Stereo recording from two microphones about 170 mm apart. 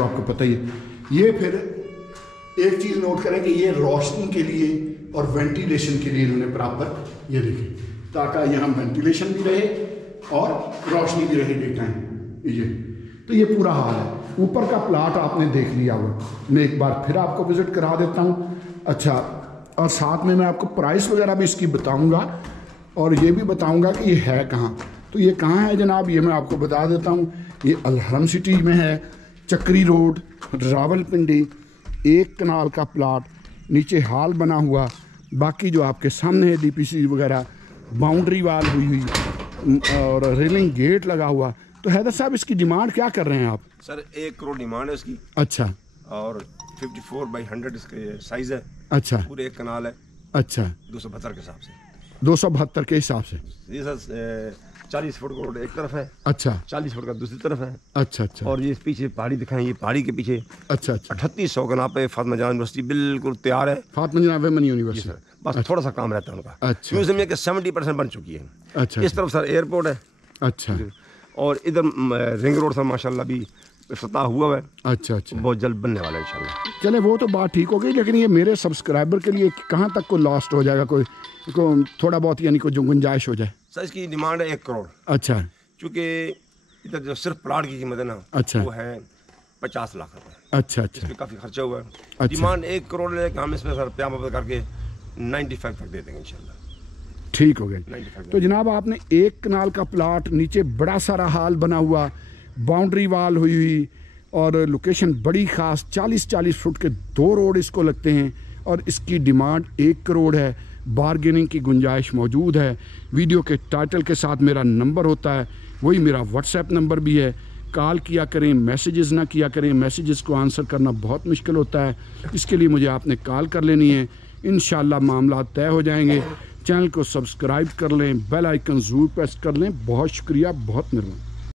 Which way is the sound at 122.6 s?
20° right (ahead or behind).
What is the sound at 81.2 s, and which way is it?
Speech, 5° right (ahead or behind).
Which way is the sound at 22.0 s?
15° right (ahead or behind).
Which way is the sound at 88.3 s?
15° right (ahead or behind).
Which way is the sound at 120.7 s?
20° right (ahead or behind).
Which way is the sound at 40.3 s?
20° right (ahead or behind).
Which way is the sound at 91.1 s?
Centre (ahead or behind).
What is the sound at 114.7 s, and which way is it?
Speech, 15° right (ahead or behind).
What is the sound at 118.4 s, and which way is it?
Speech, 40° left (ahead or behind).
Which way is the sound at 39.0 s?
Centre (ahead or behind).